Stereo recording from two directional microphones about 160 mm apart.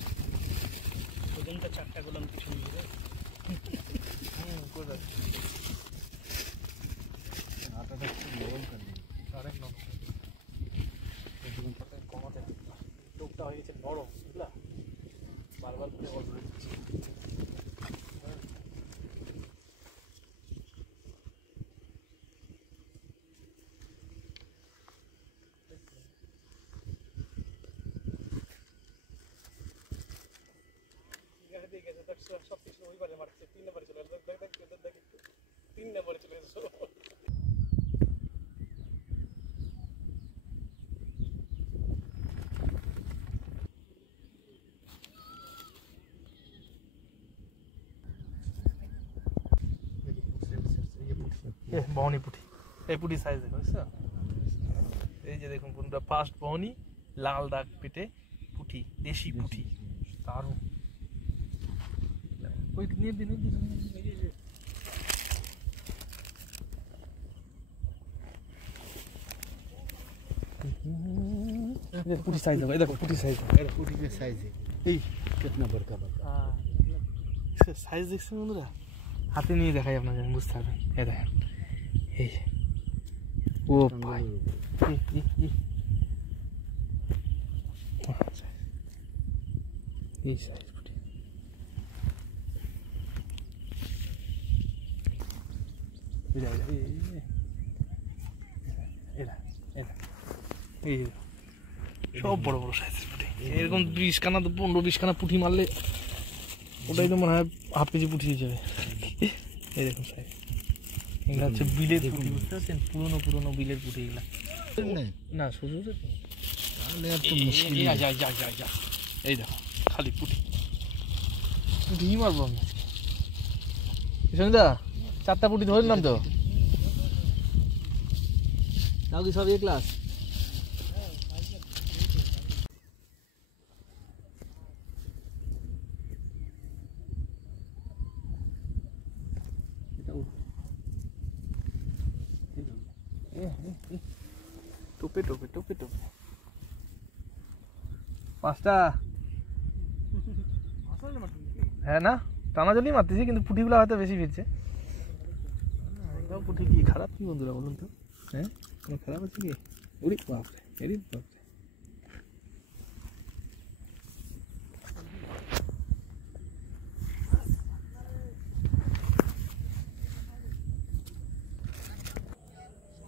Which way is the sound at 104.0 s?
Centre (ahead or behind).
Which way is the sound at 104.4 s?
15° left (ahead or behind).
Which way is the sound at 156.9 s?
30° left (ahead or behind).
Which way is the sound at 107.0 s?
25° left (ahead or behind).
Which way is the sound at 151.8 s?
5° right (ahead or behind).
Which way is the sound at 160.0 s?
35° left (ahead or behind).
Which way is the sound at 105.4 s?
30° left (ahead or behind).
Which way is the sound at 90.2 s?
30° left (ahead or behind).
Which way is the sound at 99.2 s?
35° left (ahead or behind).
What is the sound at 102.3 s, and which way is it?
Speech, 10° right (ahead or behind).